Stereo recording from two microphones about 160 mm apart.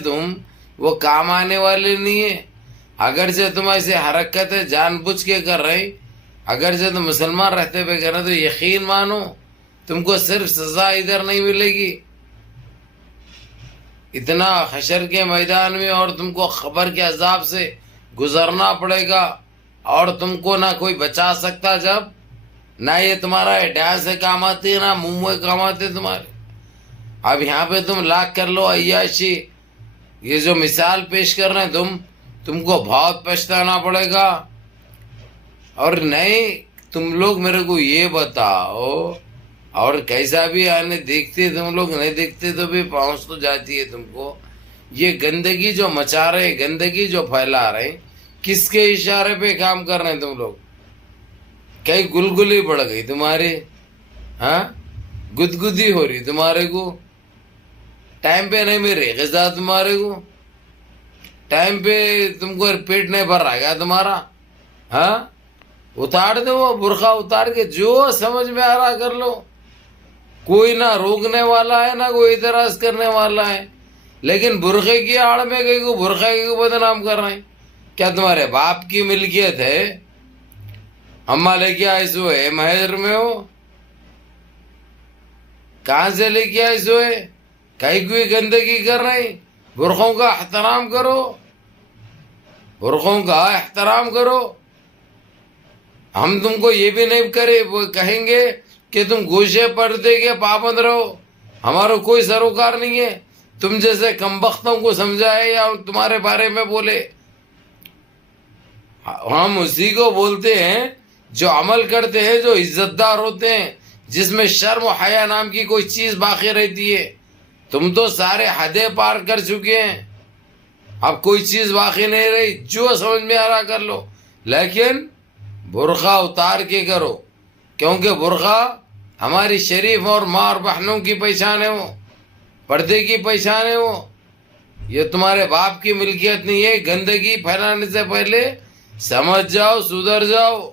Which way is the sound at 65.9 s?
15° right (ahead or behind).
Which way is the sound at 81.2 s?
15° right (ahead or behind).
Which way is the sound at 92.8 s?
15° right (ahead or behind).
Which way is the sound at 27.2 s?
20° right (ahead or behind).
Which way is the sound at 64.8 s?
15° right (ahead or behind).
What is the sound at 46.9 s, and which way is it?
A man's voice, 15° right (ahead or behind).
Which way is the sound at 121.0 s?
15° right (ahead or behind).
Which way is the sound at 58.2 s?
15° right (ahead or behind).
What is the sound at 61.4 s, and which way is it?
A man's voice, 20° right (ahead or behind).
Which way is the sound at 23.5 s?
15° right (ahead or behind).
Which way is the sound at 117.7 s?
15° right (ahead or behind).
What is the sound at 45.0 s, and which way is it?
Speech, 15° right (ahead or behind).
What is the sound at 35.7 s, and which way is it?
Speech, 15° right (ahead or behind).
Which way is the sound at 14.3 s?
15° right (ahead or behind).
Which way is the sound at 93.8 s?
15° right (ahead or behind).